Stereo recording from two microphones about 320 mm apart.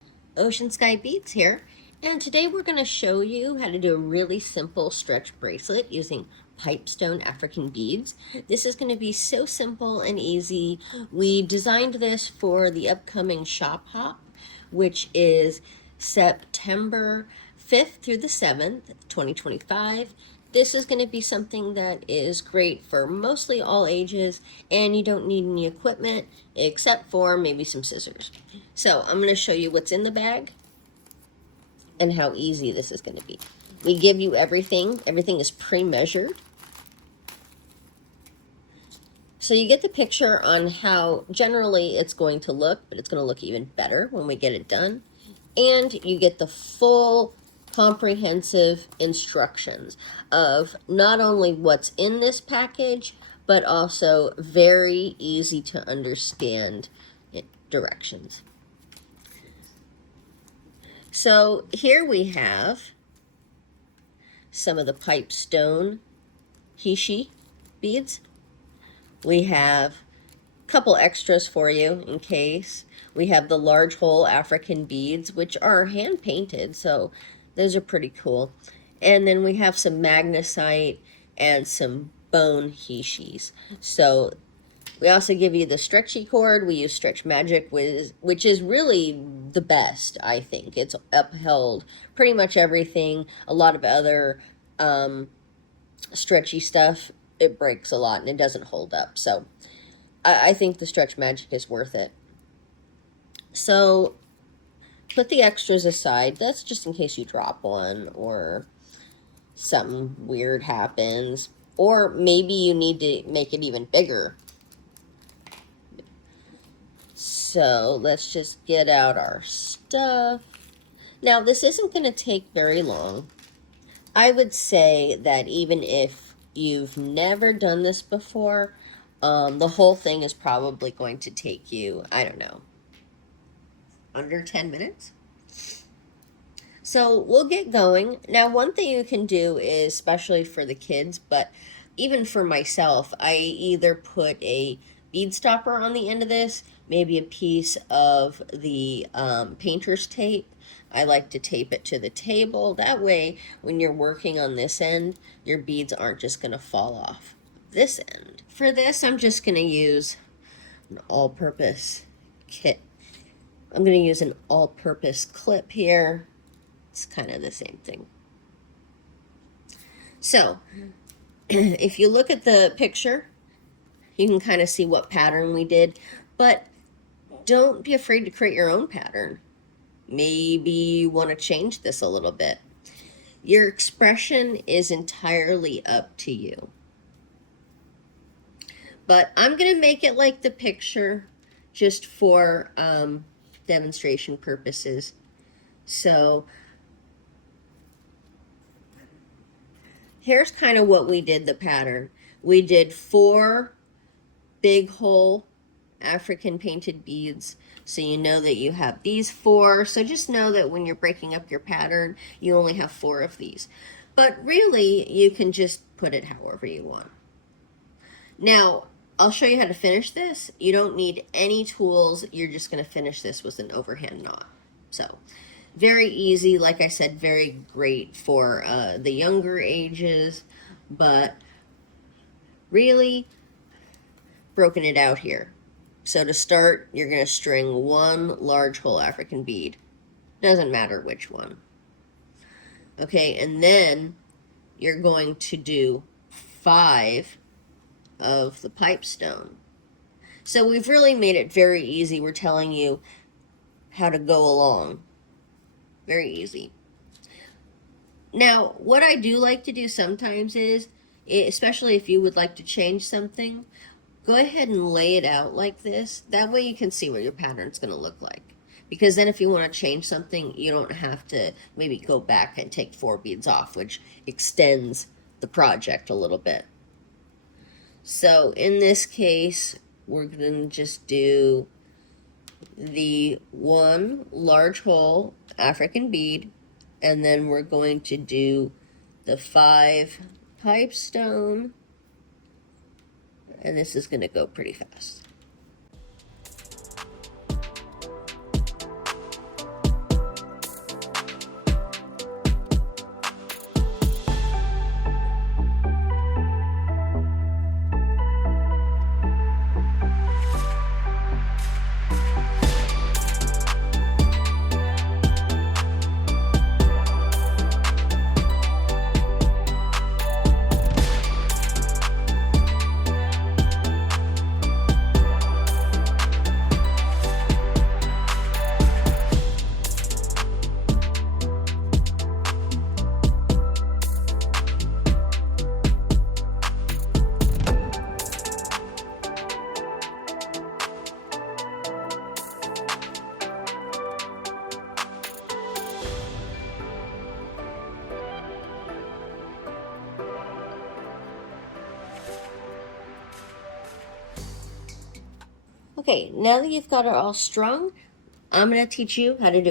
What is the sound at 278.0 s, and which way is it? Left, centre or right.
Speech, left.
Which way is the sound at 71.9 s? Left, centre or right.
Centre.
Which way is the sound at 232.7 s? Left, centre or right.
Left.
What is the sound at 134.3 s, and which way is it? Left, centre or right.
A woman's voice, left.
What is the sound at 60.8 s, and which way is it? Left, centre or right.
Speech, centre.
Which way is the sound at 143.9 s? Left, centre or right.
Left.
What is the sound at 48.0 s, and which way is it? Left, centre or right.
Speech, centre.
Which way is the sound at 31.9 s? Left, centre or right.
Centre.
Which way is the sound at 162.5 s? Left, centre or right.
Left.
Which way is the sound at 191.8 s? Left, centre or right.
Left.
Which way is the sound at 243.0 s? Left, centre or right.
Left.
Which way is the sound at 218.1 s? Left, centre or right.
Left.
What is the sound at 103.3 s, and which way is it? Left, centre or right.
Speech, centre.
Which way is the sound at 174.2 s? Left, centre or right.
Left.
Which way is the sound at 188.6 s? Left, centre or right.
Left.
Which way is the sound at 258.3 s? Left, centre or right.
Left.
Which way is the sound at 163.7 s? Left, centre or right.
Left.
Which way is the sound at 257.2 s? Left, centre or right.
Left.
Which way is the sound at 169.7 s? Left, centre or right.
Left.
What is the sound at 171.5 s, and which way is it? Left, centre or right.
Speech, left.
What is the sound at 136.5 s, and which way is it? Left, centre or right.
A woman's voice, left.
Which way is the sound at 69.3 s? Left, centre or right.
Centre.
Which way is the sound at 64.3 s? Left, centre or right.
Centre.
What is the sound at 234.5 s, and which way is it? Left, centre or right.
Speech, left.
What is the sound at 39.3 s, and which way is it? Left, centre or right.
Speech, centre.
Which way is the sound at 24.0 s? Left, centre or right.
Centre.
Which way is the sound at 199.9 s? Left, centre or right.
Centre.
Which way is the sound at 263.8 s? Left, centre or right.
Left.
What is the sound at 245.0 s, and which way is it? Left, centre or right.
A woman's voice, left.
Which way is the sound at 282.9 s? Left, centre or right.
Left.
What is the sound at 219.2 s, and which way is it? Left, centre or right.
Speech, left.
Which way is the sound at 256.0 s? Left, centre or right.
Left.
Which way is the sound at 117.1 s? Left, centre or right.
Centre.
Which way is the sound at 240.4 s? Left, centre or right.
Left.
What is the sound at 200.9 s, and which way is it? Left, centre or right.
A woman's voice, centre.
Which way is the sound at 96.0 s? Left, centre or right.
Centre.